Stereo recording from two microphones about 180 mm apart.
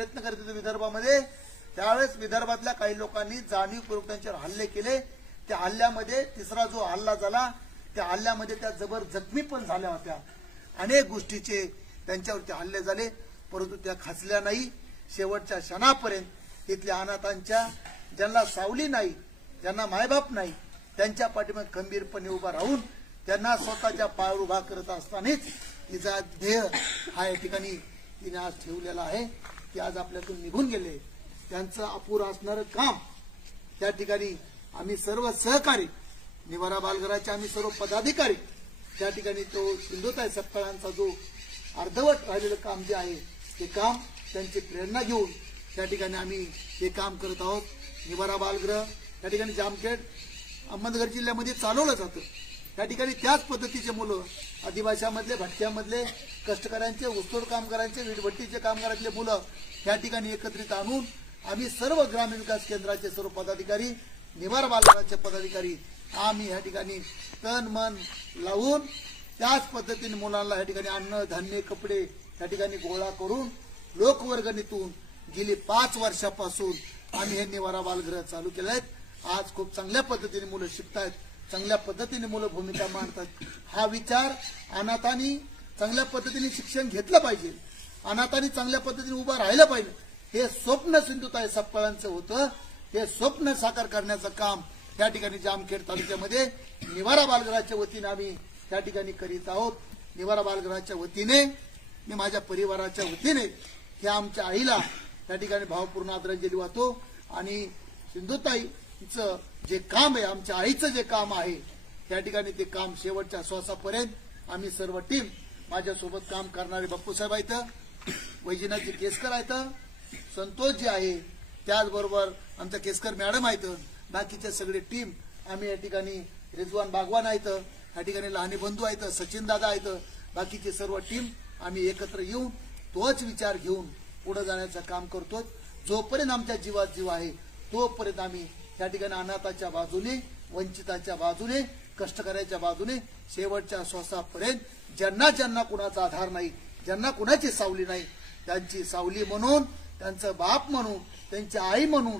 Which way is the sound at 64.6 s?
Centre (ahead or behind).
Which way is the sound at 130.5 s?
Centre (ahead or behind).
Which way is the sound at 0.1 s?
5° right (ahead or behind).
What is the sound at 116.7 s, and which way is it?
Speech, 25° right (ahead or behind).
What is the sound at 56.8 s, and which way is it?
Speech, 20° right (ahead or behind).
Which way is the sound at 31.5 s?
Centre (ahead or behind).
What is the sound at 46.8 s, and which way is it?
Speech, 20° right (ahead or behind).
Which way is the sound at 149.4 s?
Centre (ahead or behind).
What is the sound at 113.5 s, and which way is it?
Speech, 25° right (ahead or behind).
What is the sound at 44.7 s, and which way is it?
Speech, 15° right (ahead or behind).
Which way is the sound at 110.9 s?
25° right (ahead or behind).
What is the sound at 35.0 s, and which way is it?
A man's voice, 10° right (ahead or behind).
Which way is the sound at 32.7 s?
15° right (ahead or behind).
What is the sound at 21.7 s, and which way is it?
Speech, centre (ahead or behind).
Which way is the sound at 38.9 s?
20° right (ahead or behind).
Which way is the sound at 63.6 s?
20° right (ahead or behind).